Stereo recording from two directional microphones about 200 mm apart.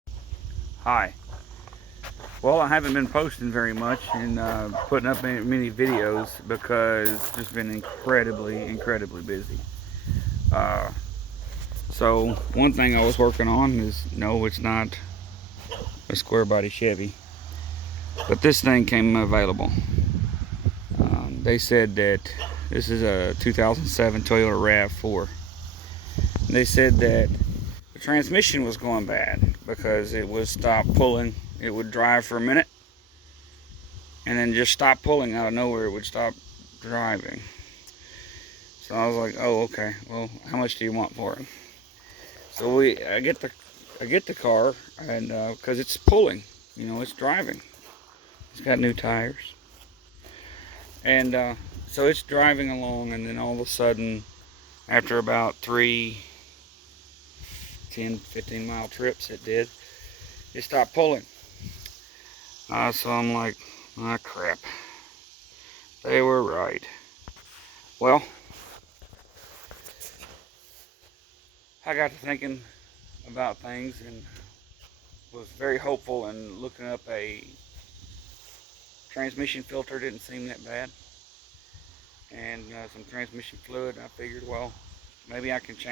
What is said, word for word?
Hi. Well, I haven't been posting very much and uh, putting up many, many videos because it's just been incredibly, incredibly busy. Uh, so one thing I was working on is, no, it's not a square body Chevy, but this thing came available. Um, they said that this is a two thousand seven Toyota RAV four. They said that the transmission was going bad because it would stop pulling. It would drive for a minute and then just stop pulling out of nowhere. It would stop driving. So I was like, oh, okay, well, how much do you want for it? So we I get the I get the car, and because uh, it's pulling, you know, it's driving. It's got new tires, and uh, so it's driving along, and then all of a sudden, after about three ten, fifteen mile trips, it did, it stopped pulling. Uh, so I'm like, ah, crap. They were right. Well, I got to thinking about things and was very hopeful, and looking up a transmission filter didn't seem that bad, and uh, some transmission fluid. I figured, well, maybe I can change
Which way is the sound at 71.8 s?
5° left (ahead or behind).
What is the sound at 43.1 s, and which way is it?
Speech, 30° left (ahead or behind).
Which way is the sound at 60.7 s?
25° left (ahead or behind).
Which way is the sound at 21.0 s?
25° left (ahead or behind).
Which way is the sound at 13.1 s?
25° left (ahead or behind).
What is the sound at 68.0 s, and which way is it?
Speech, 10° left (ahead or behind).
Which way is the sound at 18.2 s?
10° left (ahead or behind).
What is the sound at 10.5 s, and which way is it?
Speech, 15° left (ahead or behind).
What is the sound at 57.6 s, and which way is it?
Speech, 35° left (ahead or behind).